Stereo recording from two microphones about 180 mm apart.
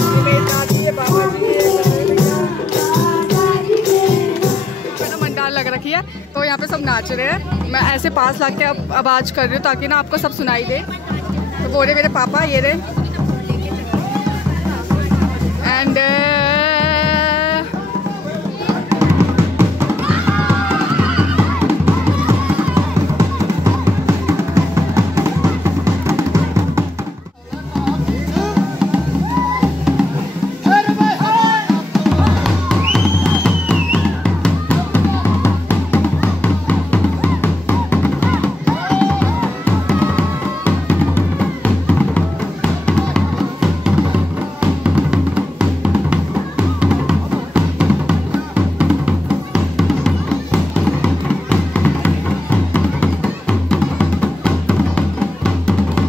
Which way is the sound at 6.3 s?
25° left (ahead or behind).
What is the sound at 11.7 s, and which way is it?
Speech, 20° left (ahead or behind).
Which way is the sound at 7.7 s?
30° left (ahead or behind).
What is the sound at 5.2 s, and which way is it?
Music, 35° left (ahead or behind).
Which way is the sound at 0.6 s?
20° left (ahead or behind).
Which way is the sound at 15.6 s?
20° left (ahead or behind).